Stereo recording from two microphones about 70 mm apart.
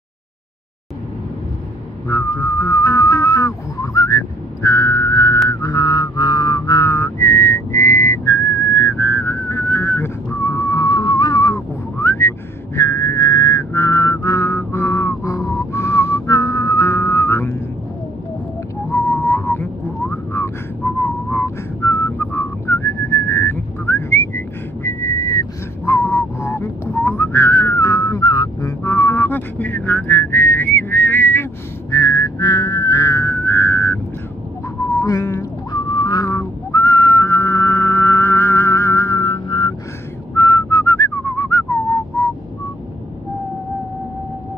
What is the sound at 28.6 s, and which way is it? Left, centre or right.
Whistling, left.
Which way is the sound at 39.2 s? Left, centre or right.
Left.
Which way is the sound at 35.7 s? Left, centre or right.
Left.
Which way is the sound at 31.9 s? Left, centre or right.
Left.